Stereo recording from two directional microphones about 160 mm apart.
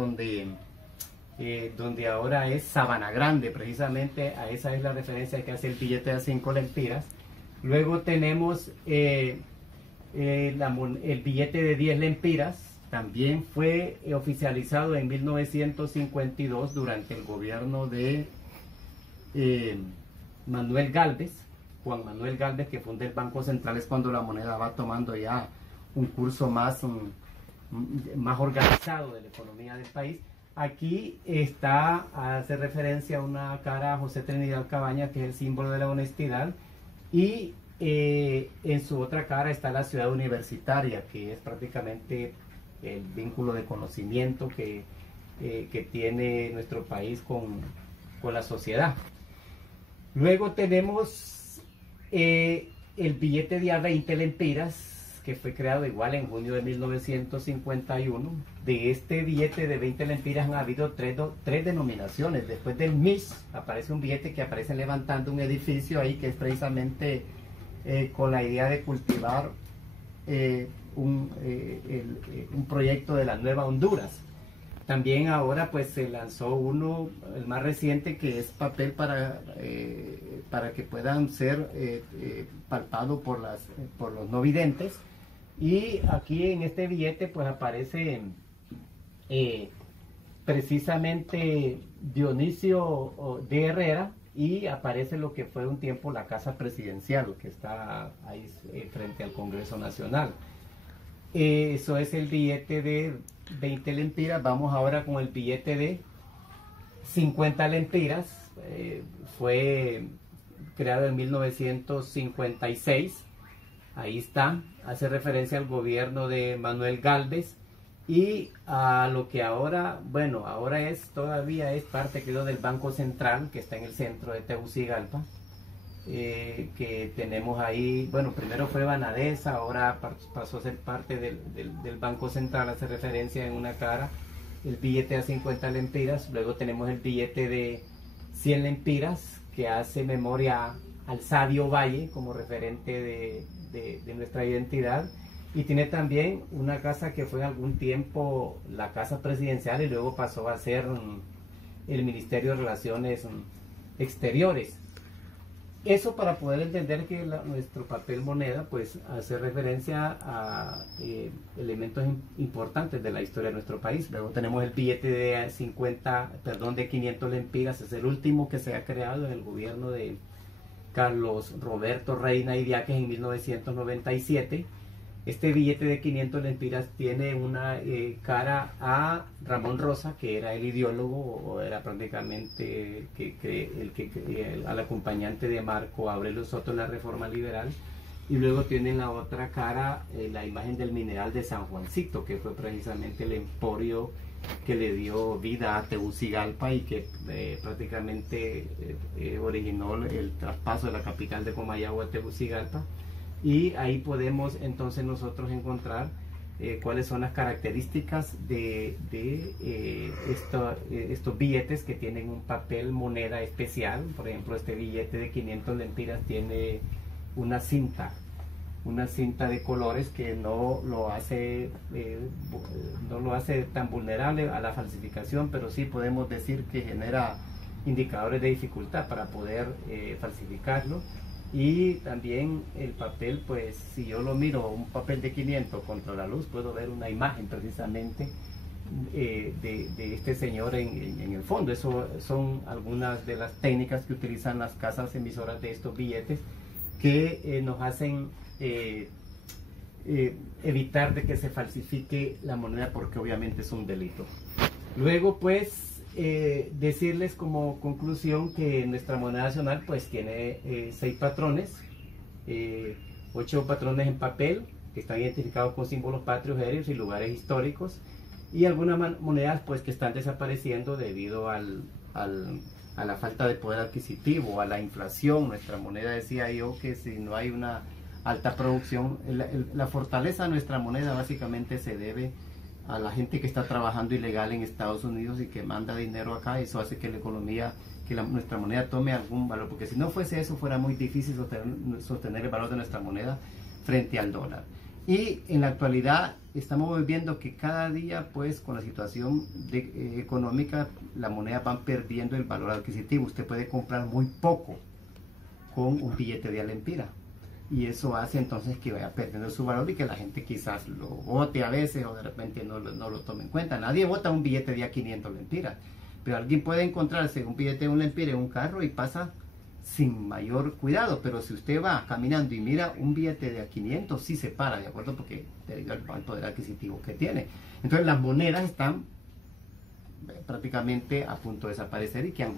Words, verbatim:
donde, eh, donde ahora es Sabana Grande, precisamente a esa es la referencia que hace el billete de cinco lempiras. Luego tenemos eh, eh, la, el billete de diez lempiras, también fue oficializado en mil novecientos cincuenta y dos durante el gobierno de eh, Manuel Gálvez, Juan Manuel Gálvez, que funda el Banco Central. Es cuando la moneda va tomando ya un curso más, um, más organizado de la economía del país. Aquí está, hace referencia a una cara a José Trinidad Cabañas, que es el símbolo de la honestidad, y eh, en su otra cara está la ciudad universitaria, que es prácticamente el vínculo de conocimiento que, eh, que tiene nuestro país con, con la sociedad. Luego tenemos eh, el billete de a veinte lempiras, que fue creado igual en junio de mil novecientos cincuenta y uno. De este billete de veinte lempiras han habido tres, do, tres denominaciones. Después del M I S aparece un billete que aparece levantando un edificio ahí, que es precisamente eh, con la idea de cultivar eh, un, eh, el, eh, un proyecto de la Nueva Honduras. También ahora pues se lanzó uno, el más reciente, que es papel para, eh, para que puedan ser eh, eh, palpados por, las, por los no videntes. Y aquí en este billete pues aparece eh, precisamente Dionisio de Herrera, y aparece lo que fue un tiempo la Casa Presidencial, que está ahí eh, frente al Congreso Nacional. Eh, eso es el billete de veinte lempiras. Vamos ahora con el billete de cincuenta lempiras. Eh, fue creado en mil novecientos cincuenta y seis. Ahí está, hace referencia al gobierno de Manuel Gálvez y a lo que ahora, bueno, ahora es, todavía es parte, creo, del Banco Central, que está en el centro de Tegucigalpa, eh, que tenemos ahí, bueno, primero fue Banadesa, ahora pasó a ser parte del, del, del Banco Central, hace referencia en una cara el billete de cincuenta lempiras. Luego tenemos el billete de cien lempiras, que hace memoria al sabio Valle como referente de, de, de nuestra identidad, y tiene también una casa que fue en algún tiempo la Casa Presidencial y luego pasó a ser um, el Ministerio de Relaciones um, Exteriores. Eso para poder entender que la, nuestro papel moneda pues hace referencia a eh, elementos importantes de la historia de nuestro país. Luego tenemos el billete de cincuenta, perdón, de quinientas lempiras, es el último que se ha creado en el gobierno de Carlos Roberto Reina Idiáquez en mil novecientos noventa y siete. Este billete de quinientas lempiras tiene una eh, cara a Ramón Rosa, que era el ideólogo, o era prácticamente el que, el que el, al acompañante de Marco Aurelio Soto en la Reforma Liberal. Y luego tiene en la otra cara eh, la imagen del mineral de San Juancito, que fue precisamente el emporio que le dio vida a Tegucigalpa y que eh, prácticamente eh, eh, originó el traspaso de la capital de Comayagua a Tegucigalpa. Y ahí podemos entonces nosotros encontrar eh, cuáles son las características de, de eh, esto, eh, estos billetes que tienen un papel moneda especial. Por ejemplo, este billete de quinientas lempiras tiene una cinta, una cinta de colores que no lo hace, eh, no lo hace tan vulnerable a la falsificación, pero sí podemos decir que genera indicadores de dificultad para poder eh, falsificarlo. Y también el papel, pues si yo lo miro, un papel de quinientos contra la luz, puedo ver una imagen precisamente eh, de, de este señor en, en, en el fondo. Eso son algunas de las técnicas que utilizan las casas emisoras de estos billetes, que eh, nos hacen eh, eh, evitar de que se falsifique la moneda, porque obviamente es un delito. Luego, pues, Eh, decirles como conclusión que nuestra moneda nacional pues tiene eh, seis patrones, eh, ocho patrones en papel que están identificados con símbolos patrios, aéreos y lugares históricos, y algunas monedas pues que están desapareciendo debido al, al, a la falta de poder adquisitivo, a la inflación. Nuestra moneda, decía yo, que si no hay una alta producción, la, la fortaleza de nuestra moneda básicamente se debe a la gente que está trabajando ilegal en Estados Unidos y que manda dinero acá. Eso hace que la economía, que la, nuestra moneda tome algún valor, porque si no fuese eso fuera muy difícil sostener, sostener el valor de nuestra moneda frente al dólar. Y en la actualidad estamos viendo que cada día, pues, con la situación de, eh, económica, las monedas van perdiendo el valor adquisitivo. Usted puede comprar muy poco con un billete de alempira, y eso hace entonces que vaya perdiendo su valor y que la gente quizás lo vote a veces, o de repente no, no lo tome en cuenta. Nadie vota un billete de a quinientas lempiras, pero alguien puede encontrarse un billete de un lempira en un carro y pasa sin mayor cuidado. Pero si usted va caminando y mira un billete de a quinientas, sí se para, ¿de acuerdo? Porque debido al poder adquisitivo que tiene. Entonces las monedas están prácticamente a punto de desaparecer, y que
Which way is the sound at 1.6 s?
20° left (ahead or behind).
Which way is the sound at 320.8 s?
Centre (ahead or behind).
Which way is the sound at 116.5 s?
20° right (ahead or behind).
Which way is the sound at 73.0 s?
Centre (ahead or behind).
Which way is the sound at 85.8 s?
Centre (ahead or behind).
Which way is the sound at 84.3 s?
Centre (ahead or behind).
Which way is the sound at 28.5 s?
Centre (ahead or behind).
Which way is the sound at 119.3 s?
20° right (ahead or behind).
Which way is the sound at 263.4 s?
20° right (ahead or behind).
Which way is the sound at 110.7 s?
25° right (ahead or behind).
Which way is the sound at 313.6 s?
Centre (ahead or behind).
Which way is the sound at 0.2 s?
Centre (ahead or behind).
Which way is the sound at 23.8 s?
20° right (ahead or behind).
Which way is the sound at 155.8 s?
Centre (ahead or behind).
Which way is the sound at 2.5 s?
Centre (ahead or behind).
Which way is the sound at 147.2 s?
Centre (ahead or behind).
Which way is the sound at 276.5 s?
20° left (ahead or behind).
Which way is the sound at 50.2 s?
Centre (ahead or behind).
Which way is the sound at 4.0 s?
20° left (ahead or behind).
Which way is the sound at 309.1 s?
20° left (ahead or behind).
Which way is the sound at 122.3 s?
5° right (ahead or behind).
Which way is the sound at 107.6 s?
20° right (ahead or behind).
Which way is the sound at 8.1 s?
Centre (ahead or behind).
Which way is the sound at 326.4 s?
Centre (ahead or behind).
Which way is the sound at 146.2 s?
20° left (ahead or behind).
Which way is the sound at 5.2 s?
Centre (ahead or behind).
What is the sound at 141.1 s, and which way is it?
Speech, centre (ahead or behind).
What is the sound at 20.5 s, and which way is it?
Speech, centre (ahead or behind).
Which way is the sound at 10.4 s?
Centre (ahead or behind).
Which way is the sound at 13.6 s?
Centre (ahead or behind).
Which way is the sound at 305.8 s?
Centre (ahead or behind).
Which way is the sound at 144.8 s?
Centre (ahead or behind).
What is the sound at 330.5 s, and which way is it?
Speech, 10° left (ahead or behind).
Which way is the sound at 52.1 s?
Centre (ahead or behind).